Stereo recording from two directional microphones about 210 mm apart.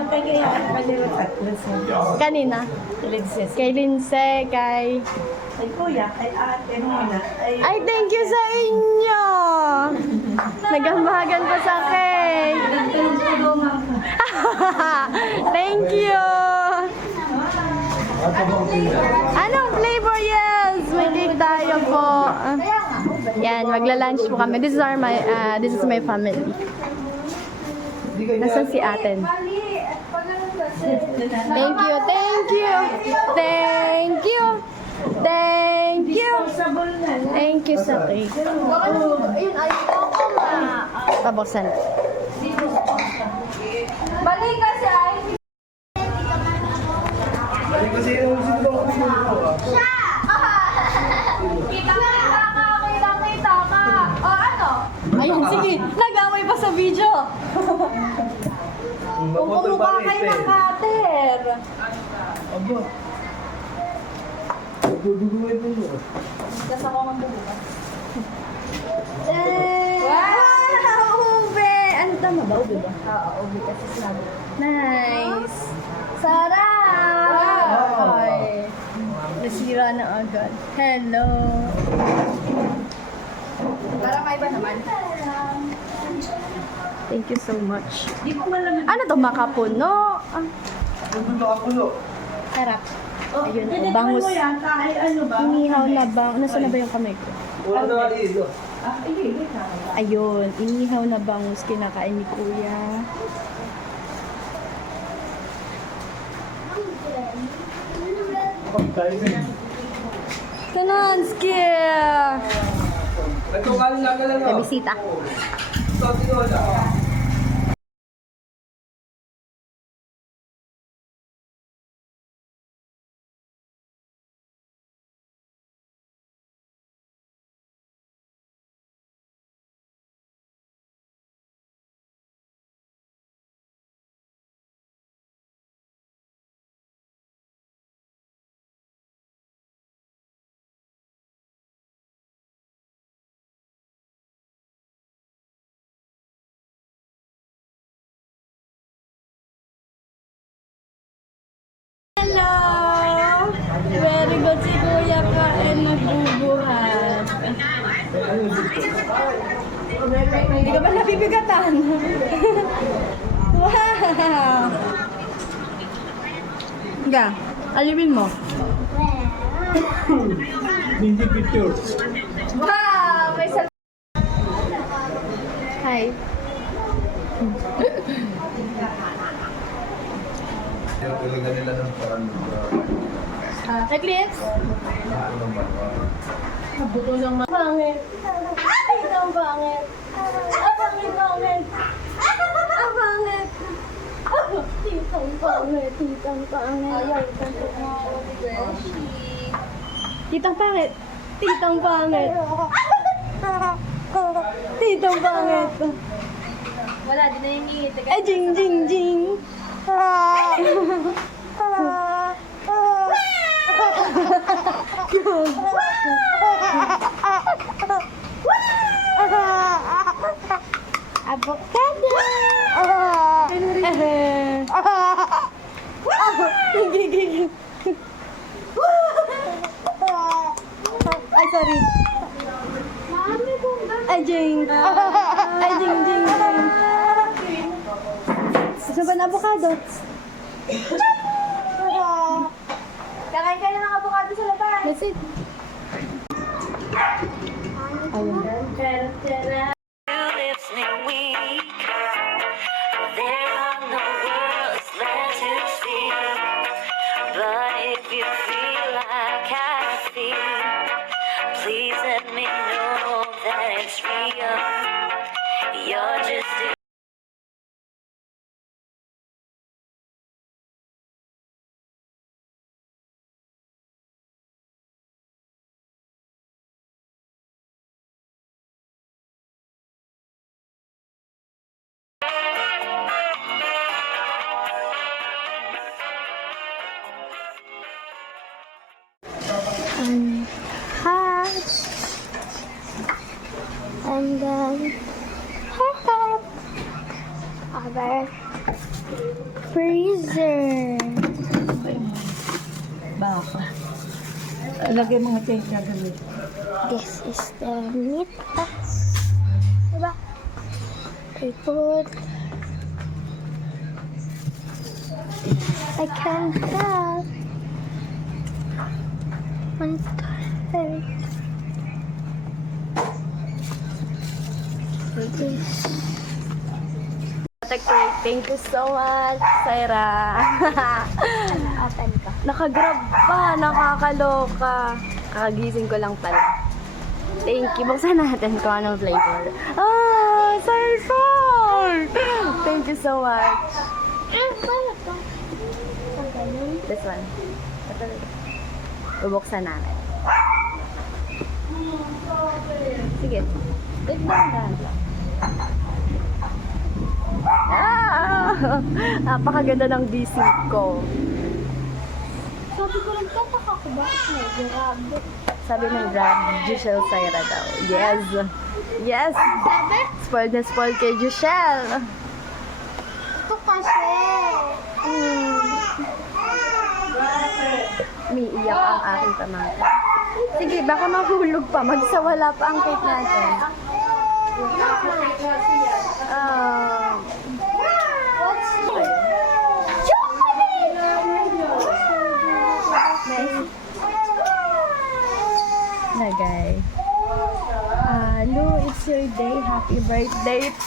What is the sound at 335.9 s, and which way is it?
Speech, centre (ahead or behind).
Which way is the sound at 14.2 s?
5° right (ahead or behind).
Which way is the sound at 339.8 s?
10° left (ahead or behind).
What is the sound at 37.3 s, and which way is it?
A woman's voice, 50° right (ahead or behind).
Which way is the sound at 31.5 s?
20° right (ahead or behind).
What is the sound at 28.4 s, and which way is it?
A woman's voice, 5° right (ahead or behind).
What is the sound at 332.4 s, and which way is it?
Speech, 5° right (ahead or behind).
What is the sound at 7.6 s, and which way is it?
A child's voice, 15° right (ahead or behind).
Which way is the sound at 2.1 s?
5° left (ahead or behind).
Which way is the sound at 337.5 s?
Centre (ahead or behind).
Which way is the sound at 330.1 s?
5° right (ahead or behind).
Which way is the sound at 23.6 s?
Centre (ahead or behind).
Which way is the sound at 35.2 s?
15° right (ahead or behind).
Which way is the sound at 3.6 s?
5° left (ahead or behind).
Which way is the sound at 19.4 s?
5° right (ahead or behind).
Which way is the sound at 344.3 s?
20° right (ahead or behind).